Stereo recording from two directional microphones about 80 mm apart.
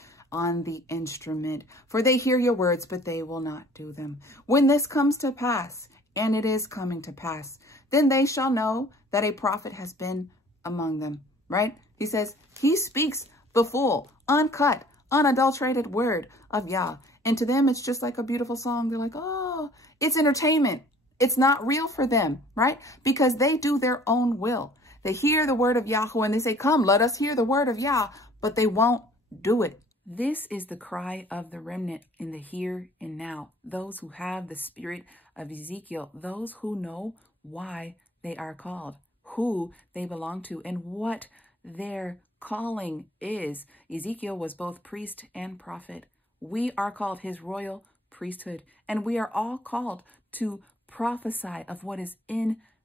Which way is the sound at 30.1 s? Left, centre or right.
Left.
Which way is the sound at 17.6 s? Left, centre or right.
Left.